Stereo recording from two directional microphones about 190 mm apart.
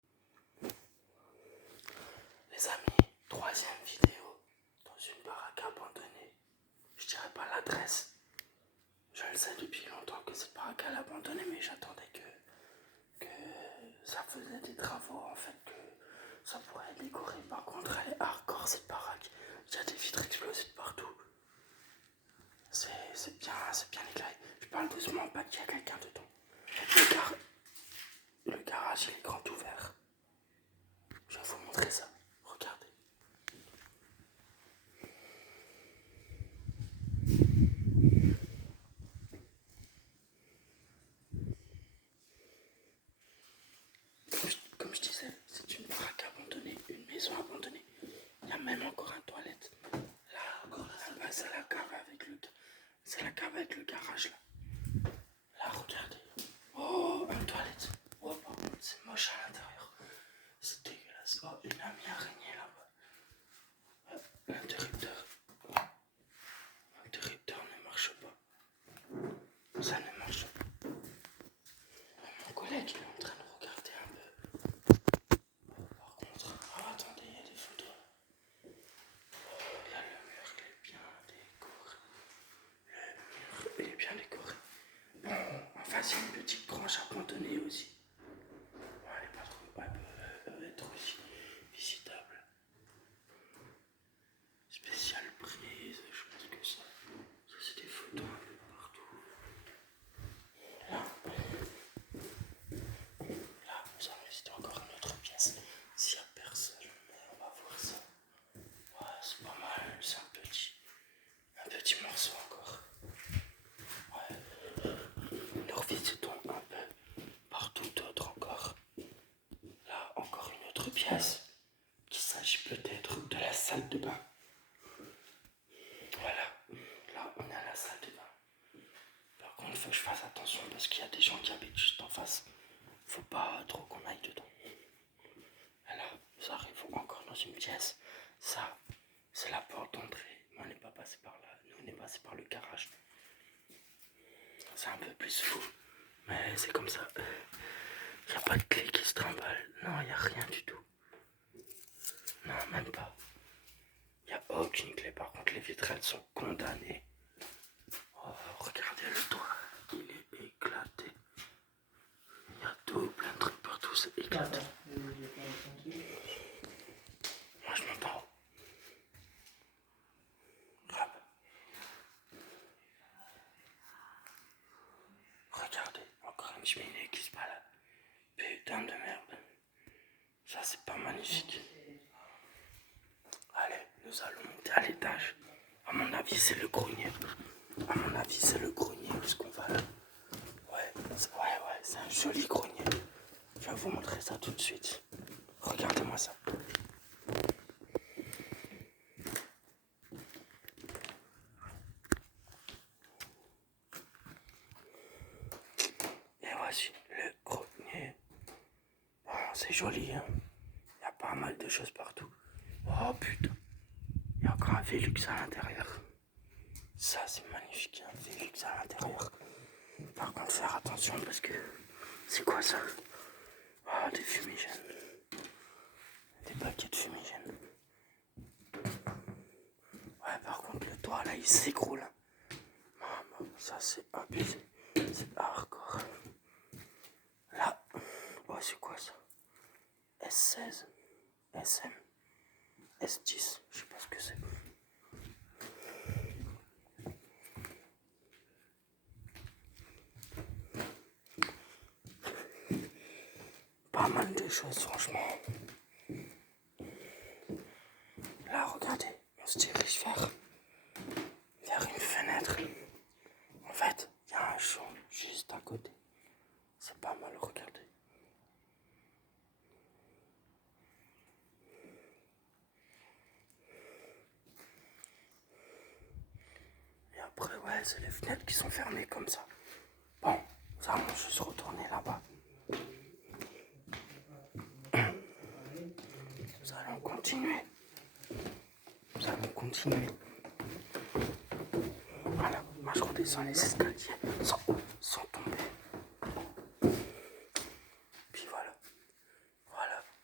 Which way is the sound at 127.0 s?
20° left (ahead or behind).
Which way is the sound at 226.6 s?
30° left (ahead or behind).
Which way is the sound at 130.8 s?
25° left (ahead or behind).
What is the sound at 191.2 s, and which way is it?
Speech, 10° left (ahead or behind).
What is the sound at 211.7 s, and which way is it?
Speech, 20° left (ahead or behind).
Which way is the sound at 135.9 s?
20° left (ahead or behind).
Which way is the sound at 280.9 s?
10° left (ahead or behind).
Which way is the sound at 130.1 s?
30° left (ahead or behind).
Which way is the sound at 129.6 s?
55° left (ahead or behind).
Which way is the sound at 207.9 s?
Centre (ahead or behind).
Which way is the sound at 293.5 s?
20° left (ahead or behind).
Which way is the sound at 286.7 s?
15° left (ahead or behind).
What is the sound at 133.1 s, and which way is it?
Whispering, 35° left (ahead or behind).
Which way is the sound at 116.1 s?
30° left (ahead or behind).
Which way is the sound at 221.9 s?
Centre (ahead or behind).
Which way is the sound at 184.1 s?
15° left (ahead or behind).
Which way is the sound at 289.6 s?
30° left (ahead or behind).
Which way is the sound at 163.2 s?
5° left (ahead or behind).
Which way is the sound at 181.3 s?
20° left (ahead or behind).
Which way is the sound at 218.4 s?
40° left (ahead or behind).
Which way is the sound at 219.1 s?
20° left (ahead or behind).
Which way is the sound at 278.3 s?
15° left (ahead or behind).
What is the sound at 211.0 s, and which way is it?
Whispering, 10° left (ahead or behind).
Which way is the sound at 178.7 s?
25° left (ahead or behind).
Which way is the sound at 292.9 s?
10° left (ahead or behind).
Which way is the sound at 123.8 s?
25° left (ahead or behind).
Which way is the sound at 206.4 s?
Centre (ahead or behind).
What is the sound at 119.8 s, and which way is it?
Whispering, 30° left (ahead or behind).